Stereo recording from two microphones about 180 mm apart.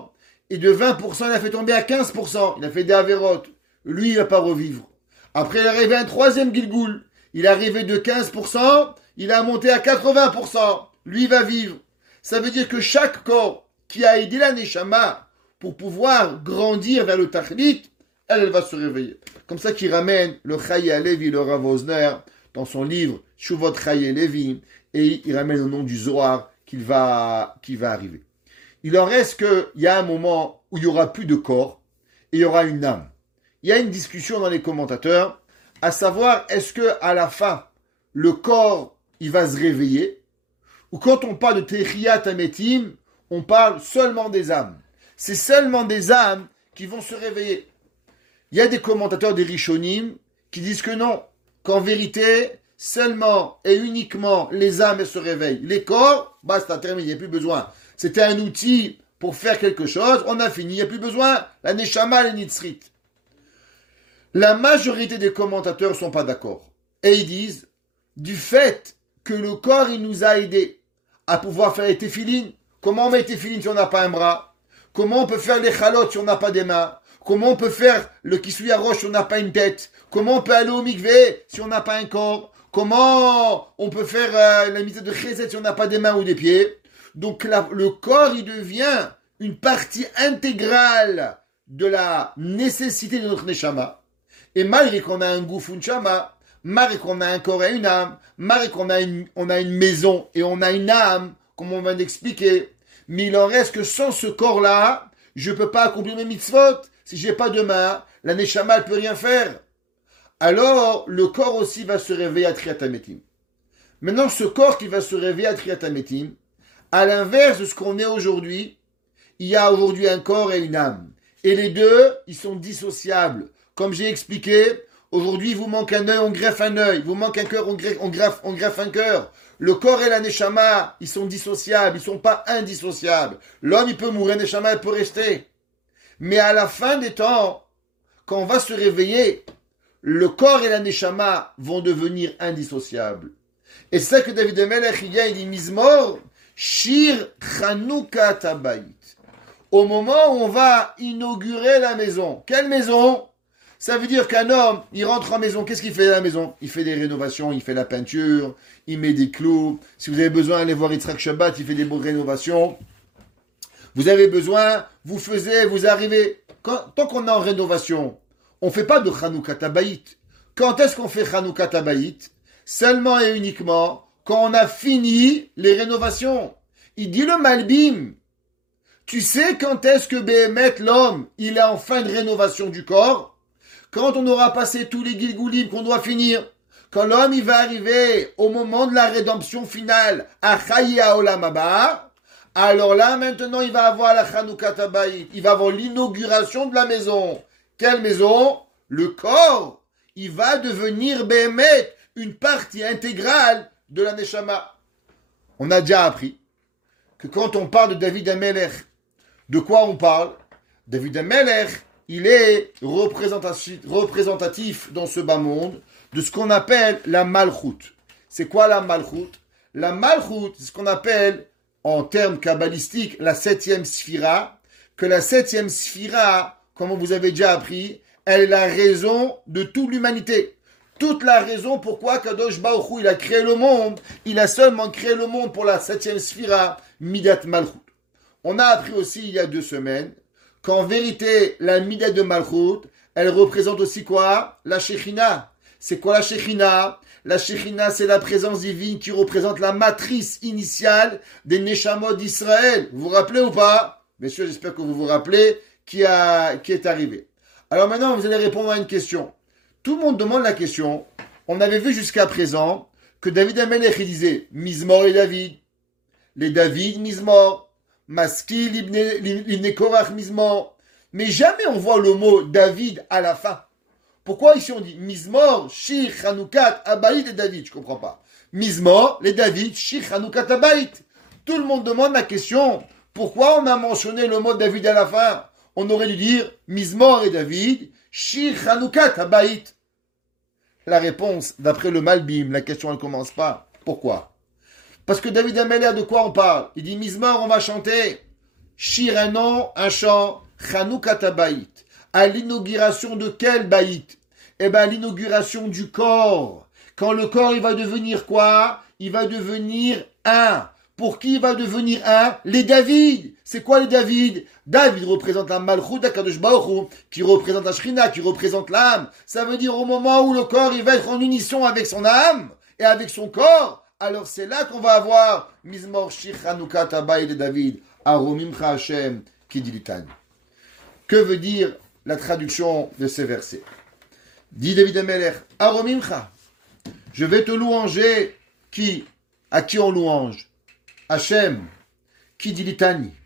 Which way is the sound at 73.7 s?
55° left (ahead or behind).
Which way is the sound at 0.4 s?
50° left (ahead or behind).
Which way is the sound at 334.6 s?
60° left (ahead or behind).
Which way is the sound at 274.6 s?
55° left (ahead or behind).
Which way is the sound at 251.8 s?
55° left (ahead or behind).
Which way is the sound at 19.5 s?
50° left (ahead or behind).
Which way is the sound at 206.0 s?
50° left (ahead or behind).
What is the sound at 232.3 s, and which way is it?
Speech, 55° left (ahead or behind).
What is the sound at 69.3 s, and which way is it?
Speech, 50° left (ahead or behind).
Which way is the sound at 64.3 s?
55° left (ahead or behind).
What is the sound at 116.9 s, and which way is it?
A man's voice, 55° left (ahead or behind).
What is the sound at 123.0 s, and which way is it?
A man's voice, 55° left (ahead or behind).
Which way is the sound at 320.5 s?
50° left (ahead or behind).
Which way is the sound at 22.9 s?
50° left (ahead or behind).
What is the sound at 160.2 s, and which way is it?
Speech, 50° left (ahead or behind).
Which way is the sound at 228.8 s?
60° left (ahead or behind).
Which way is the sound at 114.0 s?
50° left (ahead or behind).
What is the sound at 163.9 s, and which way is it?
Speech, 60° left (ahead or behind).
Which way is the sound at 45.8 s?
45° left (ahead or behind).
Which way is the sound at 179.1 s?
55° left (ahead or behind).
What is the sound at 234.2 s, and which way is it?
Speech, 40° left (ahead or behind).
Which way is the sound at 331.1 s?
50° left (ahead or behind).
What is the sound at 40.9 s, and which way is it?
Speech, 45° left (ahead or behind).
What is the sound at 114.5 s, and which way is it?
Speech, 50° left (ahead or behind).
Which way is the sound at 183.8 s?
55° left (ahead or behind).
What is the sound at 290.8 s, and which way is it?
Speech, 55° left (ahead or behind).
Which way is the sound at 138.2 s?
55° left (ahead or behind).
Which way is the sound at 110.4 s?
50° left (ahead or behind).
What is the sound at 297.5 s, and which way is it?
Speech, 55° left (ahead or behind).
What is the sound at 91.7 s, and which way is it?
Speech, 55° left (ahead or behind).